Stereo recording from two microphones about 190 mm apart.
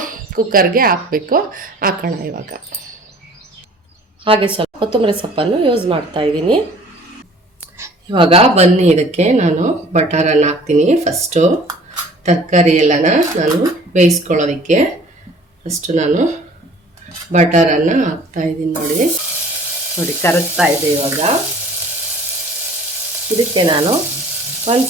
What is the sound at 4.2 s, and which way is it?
A woman's voice, 25° right (ahead or behind).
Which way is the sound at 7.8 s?
25° right (ahead or behind).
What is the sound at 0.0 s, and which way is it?
Speech, 45° right (ahead or behind).